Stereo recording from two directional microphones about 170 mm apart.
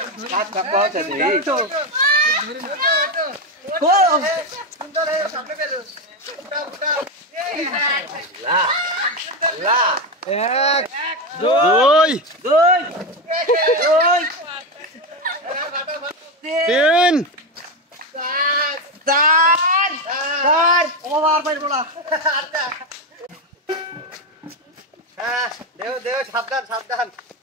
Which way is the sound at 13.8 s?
55° right (ahead or behind).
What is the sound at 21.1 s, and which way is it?
A man's voice, 30° right (ahead or behind).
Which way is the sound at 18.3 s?
55° right (ahead or behind).